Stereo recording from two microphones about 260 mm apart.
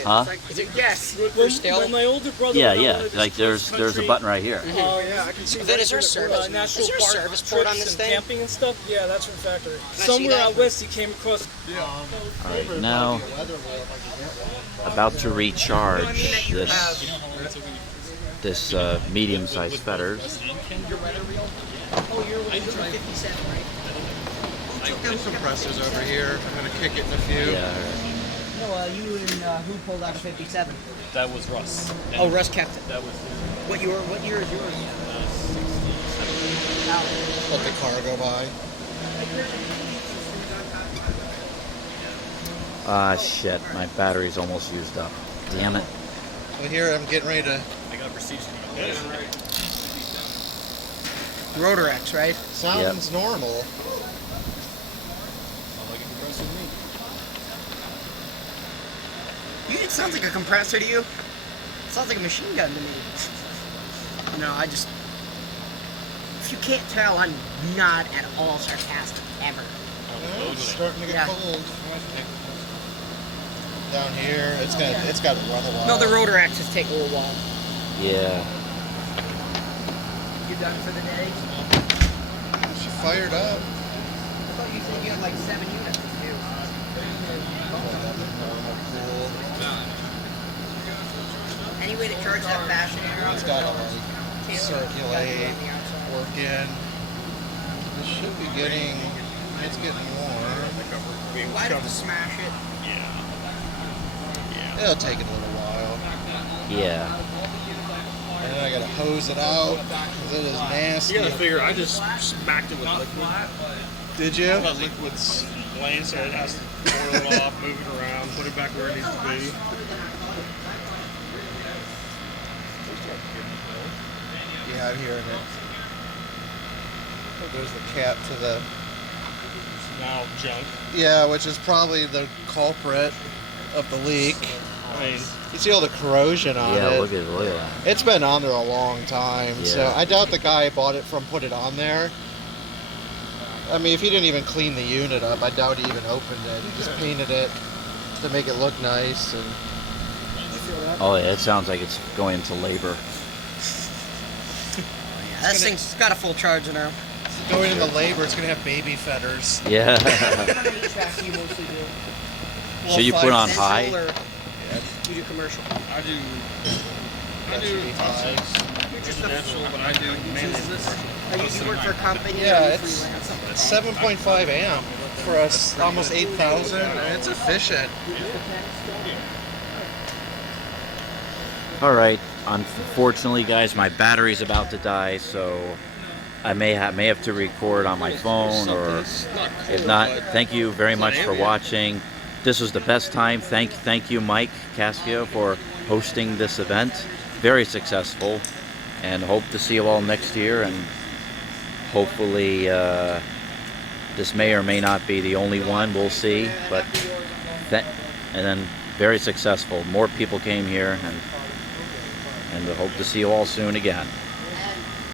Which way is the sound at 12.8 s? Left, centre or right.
Centre.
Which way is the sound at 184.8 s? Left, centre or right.
Centre.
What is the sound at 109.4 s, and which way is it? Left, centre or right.
Speech, right.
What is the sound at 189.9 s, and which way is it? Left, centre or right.
Speech, centre.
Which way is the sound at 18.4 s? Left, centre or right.
Centre.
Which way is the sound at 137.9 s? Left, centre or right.
Right.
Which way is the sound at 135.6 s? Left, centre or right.
Right.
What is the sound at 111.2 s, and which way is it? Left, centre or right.
Speech, left.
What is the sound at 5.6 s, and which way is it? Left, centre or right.
Speech, left.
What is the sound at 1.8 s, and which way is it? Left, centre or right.
Speech, left.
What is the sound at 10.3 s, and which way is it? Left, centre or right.
Speech, left.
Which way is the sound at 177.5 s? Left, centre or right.
Right.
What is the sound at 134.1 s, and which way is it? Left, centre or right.
Speech, right.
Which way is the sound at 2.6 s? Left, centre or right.
Centre.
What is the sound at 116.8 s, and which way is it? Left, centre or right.
Speech, right.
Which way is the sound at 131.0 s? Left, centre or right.
Right.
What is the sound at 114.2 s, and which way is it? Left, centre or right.
Speech, right.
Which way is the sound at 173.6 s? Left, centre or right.
Right.